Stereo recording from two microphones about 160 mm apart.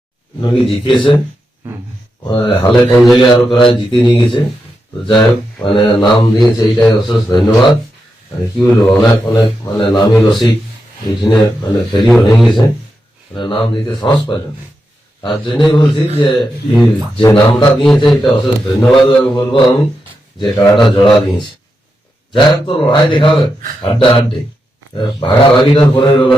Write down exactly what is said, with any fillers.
উনি জিতিয়েছেন, হালে কোন জায়গায় আরো প্রায় জিতে নিয়ে গেছে। তো যাই হোক, মানে নাম দিয়েছে, এইটাই অশেষ ধন্যবাদ। মানে কি বলবো, অনেক অনেক মানে নামি রসিক এখানে মানে ফেরিও হয়ে গেছে, মানে নাম দিতে সাহস পাইলেন। তার জন্যই বলছি যে যে নামটা দিয়েছে এটা অশেষ ধন্যবাদ বলবো আমি, যে কাড়াটা জোড়া দিয়েছে। যাই হোক, তো লড়াই দেখাবে, আড্ডা আড্ডি, ভাগাভাগিটার পরে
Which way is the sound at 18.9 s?
30° left (ahead or behind).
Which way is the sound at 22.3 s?
30° left (ahead or behind).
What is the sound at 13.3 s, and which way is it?
A man's voice, 30° left (ahead or behind).